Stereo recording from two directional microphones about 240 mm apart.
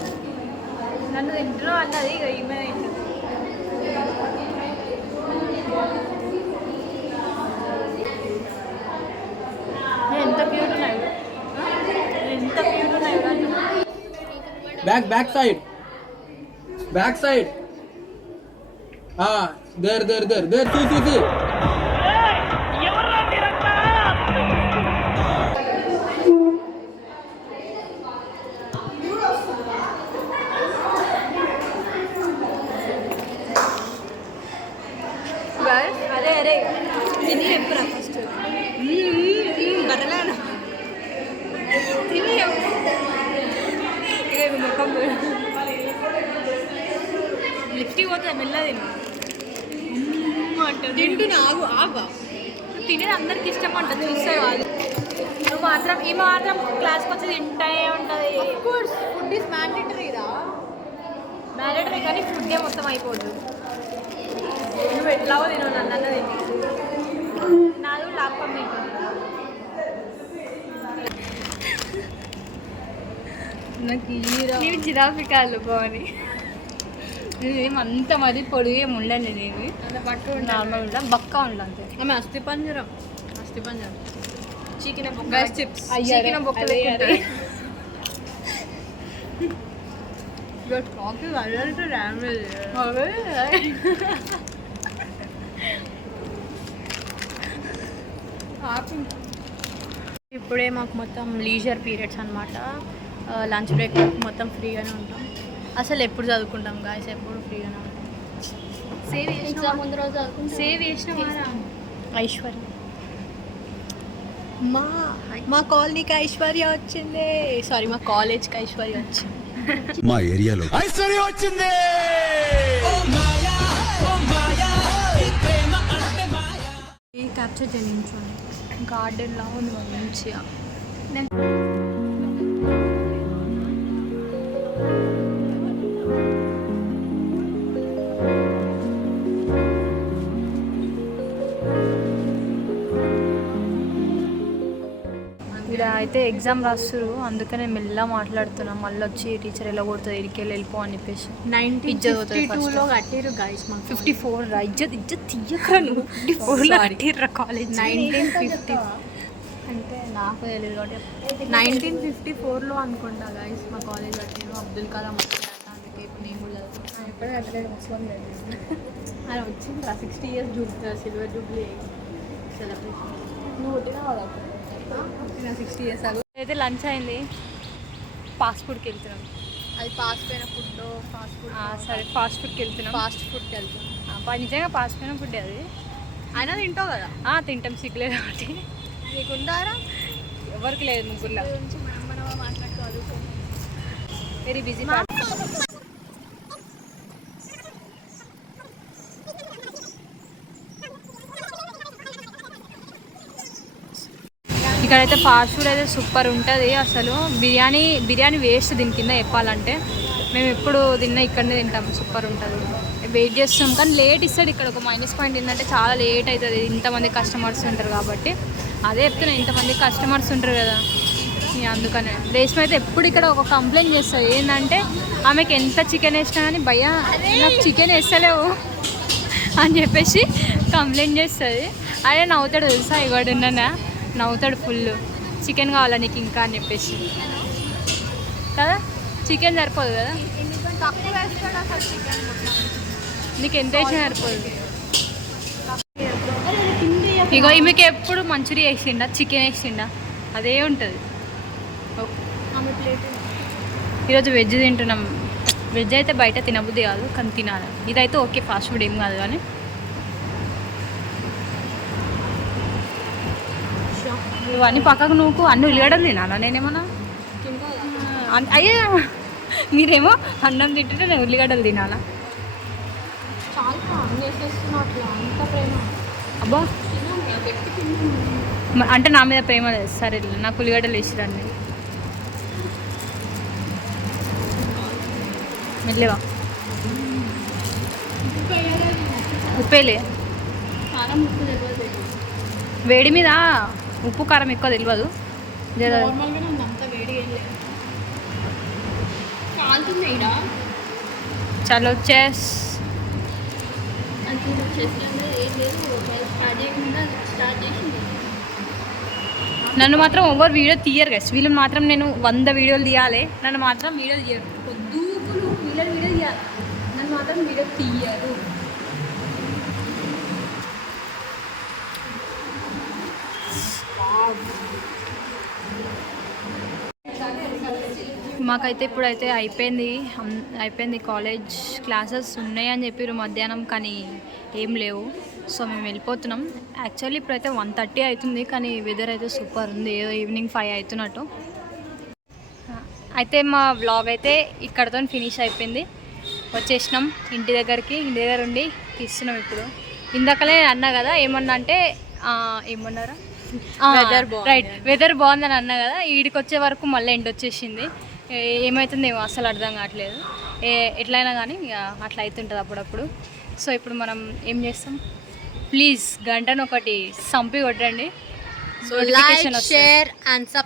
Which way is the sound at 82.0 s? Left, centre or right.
Right.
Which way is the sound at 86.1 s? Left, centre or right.
Centre.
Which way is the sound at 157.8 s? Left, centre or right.
Right.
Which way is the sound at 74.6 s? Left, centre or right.
Right.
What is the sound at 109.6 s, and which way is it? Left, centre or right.
A woman's voice, left.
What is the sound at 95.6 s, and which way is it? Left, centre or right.
Speech, right.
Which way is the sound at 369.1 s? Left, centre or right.
Centre.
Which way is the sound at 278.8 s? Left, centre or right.
Centre.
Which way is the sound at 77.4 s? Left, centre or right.
Left.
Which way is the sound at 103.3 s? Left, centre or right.
Centre.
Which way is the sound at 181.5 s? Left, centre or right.
Centre.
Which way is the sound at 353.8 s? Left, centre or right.
Centre.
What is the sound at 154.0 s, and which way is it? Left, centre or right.
A woman's voice, centre.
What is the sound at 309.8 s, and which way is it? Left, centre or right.
A woman's voice, centre.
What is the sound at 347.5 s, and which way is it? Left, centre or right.
A woman's voice, centre.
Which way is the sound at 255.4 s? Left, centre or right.
Centre.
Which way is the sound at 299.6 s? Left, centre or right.
Left.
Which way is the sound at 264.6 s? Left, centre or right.
Centre.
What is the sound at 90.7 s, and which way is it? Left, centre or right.
Speech, centre.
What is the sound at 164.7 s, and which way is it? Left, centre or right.
A woman's voice, centre.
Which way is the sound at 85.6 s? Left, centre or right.
Centre.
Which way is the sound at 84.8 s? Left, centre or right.
Centre.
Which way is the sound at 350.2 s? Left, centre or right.
Centre.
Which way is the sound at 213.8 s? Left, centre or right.
Centre.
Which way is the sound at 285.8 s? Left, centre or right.
Centre.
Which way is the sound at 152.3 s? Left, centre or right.
Right.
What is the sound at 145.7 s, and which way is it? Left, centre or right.
A woman's voice, centre.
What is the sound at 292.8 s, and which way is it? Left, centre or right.
Speech, centre.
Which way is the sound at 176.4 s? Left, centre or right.
Centre.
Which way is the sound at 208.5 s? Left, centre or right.
Centre.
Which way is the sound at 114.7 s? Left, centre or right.
Left.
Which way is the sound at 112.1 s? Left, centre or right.
Left.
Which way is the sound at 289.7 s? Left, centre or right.
Centre.